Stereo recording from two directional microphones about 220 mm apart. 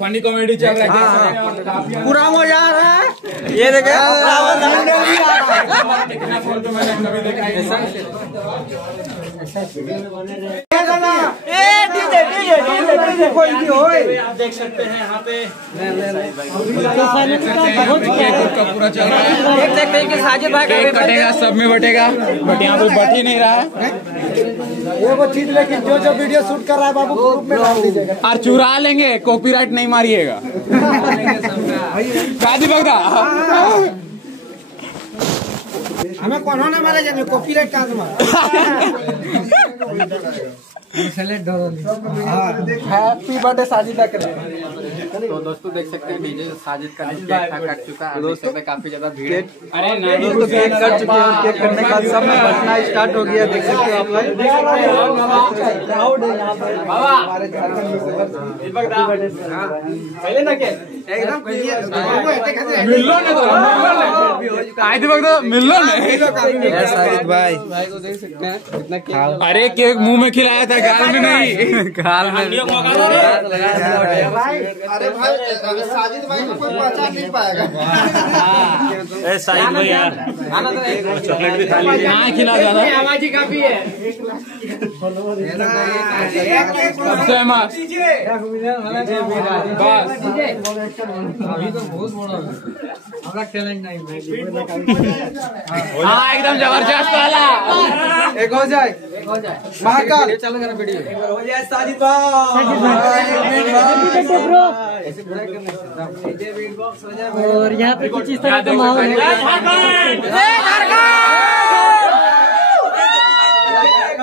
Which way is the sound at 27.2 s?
20° right (ahead or behind).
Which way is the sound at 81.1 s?
40° right (ahead or behind).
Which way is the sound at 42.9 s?
20° right (ahead or behind).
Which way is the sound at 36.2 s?
35° right (ahead or behind).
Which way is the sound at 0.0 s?
45° right (ahead or behind).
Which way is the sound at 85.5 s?
35° right (ahead or behind).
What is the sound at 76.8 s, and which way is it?
Speech, 25° right (ahead or behind).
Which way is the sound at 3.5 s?
Centre (ahead or behind).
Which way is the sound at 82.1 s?
30° left (ahead or behind).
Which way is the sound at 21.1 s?
50° left (ahead or behind).